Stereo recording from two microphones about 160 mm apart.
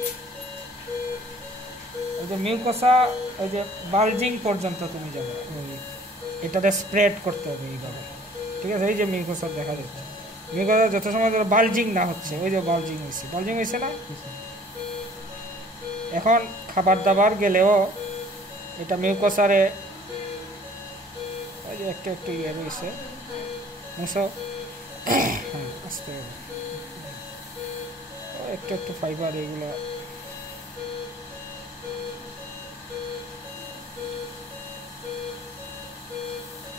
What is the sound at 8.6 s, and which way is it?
Speech, 55° right (ahead or behind).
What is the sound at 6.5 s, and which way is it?
Speech, 55° right (ahead or behind).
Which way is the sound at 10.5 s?
60° right (ahead or behind).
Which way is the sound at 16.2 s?
55° right (ahead or behind).